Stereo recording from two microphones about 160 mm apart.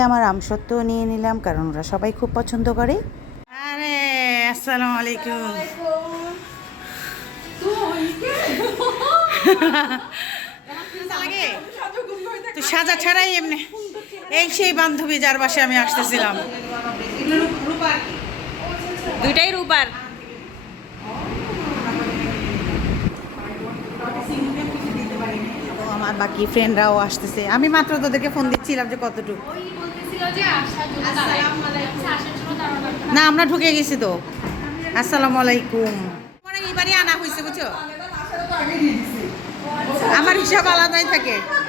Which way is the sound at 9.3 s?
5° right (ahead or behind).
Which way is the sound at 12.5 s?
Centre (ahead or behind).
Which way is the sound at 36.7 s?
5° right (ahead or behind).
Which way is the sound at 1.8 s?
5° left (ahead or behind).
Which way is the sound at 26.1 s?
25° left (ahead or behind).